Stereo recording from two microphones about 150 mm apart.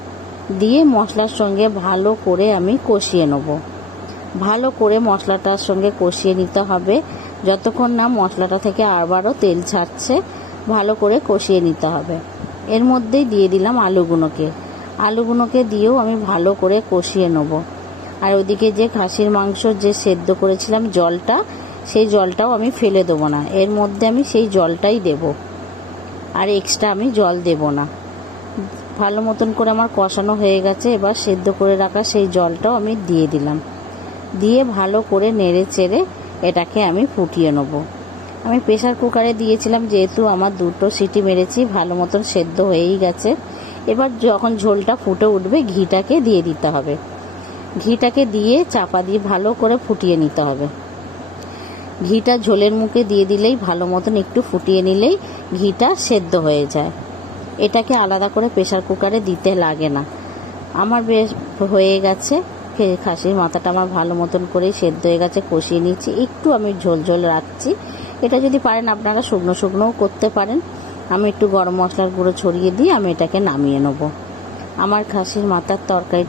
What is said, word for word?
দিয়ে মশলার সঙ্গে ভালো করে আমি কষিয়ে নেব। ভালো করে মশলাটার সঙ্গে কষিয়ে নিতে হবে যতক্ষণ না মশলাটা থেকে আবারও তেল ছাড়ছে, ভালো করে কষিয়ে নিতে হবে। এর মধ্যেই দিয়ে দিলাম আলুগুলোকে। আলুগুলোকে দিয়েও আমি ভালো করে কষিয়ে নেব। আর ওদিকে যে খাসির মাংস যে সেদ্ধ করেছিলাম জলটা, সেই জলটাও আমি ফেলে দেবো না, এর মধ্যে আমি সেই জলটাই দেব, আর এক্সট্রা আমি জল দেব না। ভালো মতন করে আমার কষানো হয়ে গেছে। এবার সেদ্ধ করে রাখা সেই জলটাও আমি দিয়ে দিলাম। দিয়ে ভালো করে নেড়ে চেড়ে এটাকে আমি ফুটিয়ে নেব। আমি প্রেসার কুকারে দিয়েছিলাম, যেহেতু আমার দুটো সিটি মেরেছি, ভালো মতন সেদ্ধ হয়েই গেছে। এবার যখন ঝোলটা ফুটে উঠবে ঘিটাকে দিয়ে দিতে হবে। ঘিটাকে দিয়ে চাপা দিয়ে ভালো করে ফুটিয়ে নিতে হবে। ঘিটা ঝোলের মুখে দিয়ে দিলেই ভালো মতন একটু ফুটিয়ে নিলেই ঘিটা সেদ্ধ হয়ে যায়। এটাকে আলাদা করে প্রেসার কুকারে দিতে লাগে না। আমার বেশ হয়ে গেছে, খাসির মাথাটা আমার ভালো মতন করেই সেদ্ধ হয়ে গেছে, কষিয়ে নিচ্ছি। একটু আমি ঝোল ঝোল রাখছি। এটা যদি পারেন আপনারা শুকনো শুকনোও করতে পারেন। আমি একটু গরম মশলার গুঁড়ো ছড়িয়ে দিয়ে আমি এটাকে নামিয়ে নেব। আমার খাসির মাথার তরকারিটা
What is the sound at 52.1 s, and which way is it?
Speech, 60° left (ahead or behind).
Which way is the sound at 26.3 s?
60° left (ahead or behind).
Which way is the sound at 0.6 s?
55° left (ahead or behind).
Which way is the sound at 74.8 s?
55° left (ahead or behind).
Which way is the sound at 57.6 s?
55° left (ahead or behind).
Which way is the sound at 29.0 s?
50° left (ahead or behind).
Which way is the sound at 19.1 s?
55° left (ahead or behind).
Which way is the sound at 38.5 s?
55° left (ahead or behind).